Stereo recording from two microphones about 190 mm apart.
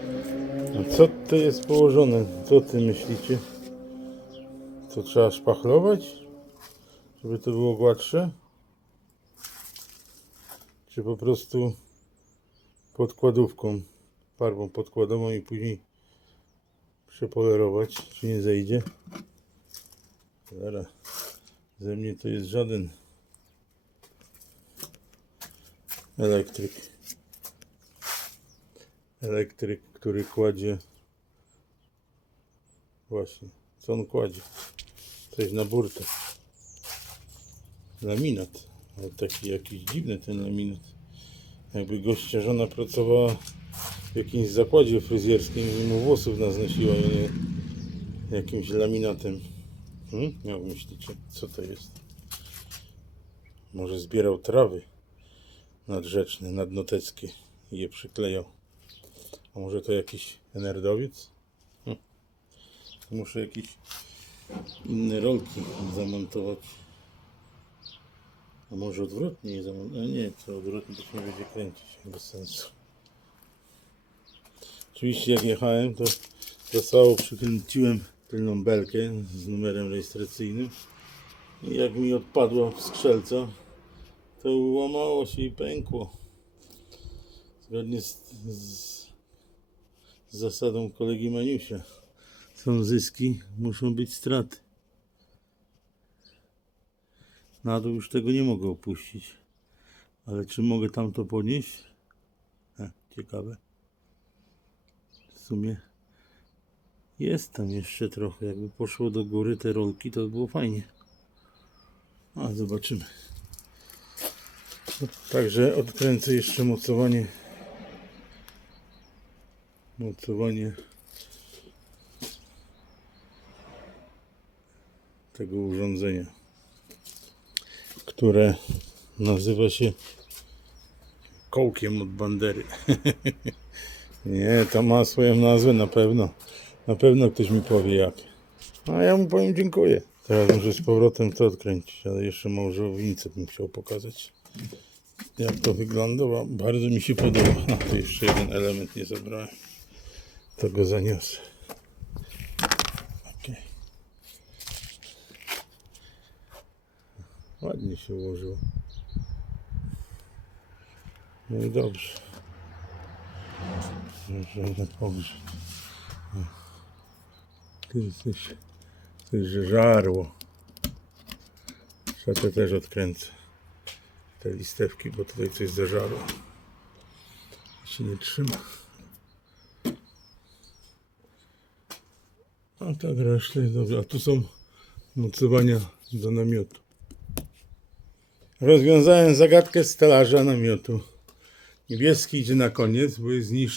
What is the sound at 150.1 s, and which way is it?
Pig, 10° right (ahead or behind).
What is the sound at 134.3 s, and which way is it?
Speech, 15° right (ahead or behind).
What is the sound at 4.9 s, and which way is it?
Speech, 15° right (ahead or behind).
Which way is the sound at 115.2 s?
15° right (ahead or behind).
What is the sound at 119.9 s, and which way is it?
Speech, 15° right (ahead or behind).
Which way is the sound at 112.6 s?
30° right (ahead or behind).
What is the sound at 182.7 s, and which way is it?
Speech, 30° right (ahead or behind).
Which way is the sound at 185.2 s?
15° right (ahead or behind).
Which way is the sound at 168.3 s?
10° right (ahead or behind).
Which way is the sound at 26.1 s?
20° right (ahead or behind).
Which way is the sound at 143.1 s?
20° right (ahead or behind).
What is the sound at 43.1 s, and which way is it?
Speech, 35° right (ahead or behind).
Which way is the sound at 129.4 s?
35° right (ahead or behind).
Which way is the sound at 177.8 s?
25° right (ahead or behind).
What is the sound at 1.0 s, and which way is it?
A man's voice, centre (ahead or behind).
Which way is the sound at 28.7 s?
10° right (ahead or behind).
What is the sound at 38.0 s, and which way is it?
Speech, 35° right (ahead or behind).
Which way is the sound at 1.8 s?
15° right (ahead or behind).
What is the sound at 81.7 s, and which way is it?
Speech, 20° right (ahead or behind).